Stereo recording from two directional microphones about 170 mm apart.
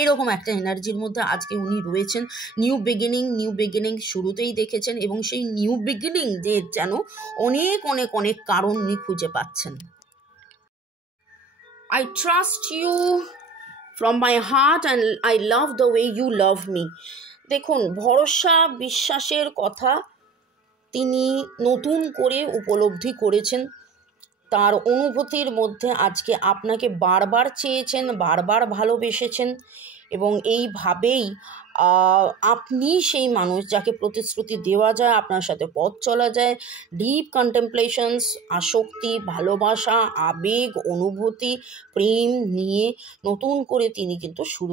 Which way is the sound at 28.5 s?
5° right (ahead or behind).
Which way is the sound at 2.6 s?
65° left (ahead or behind).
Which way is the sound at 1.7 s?
85° left.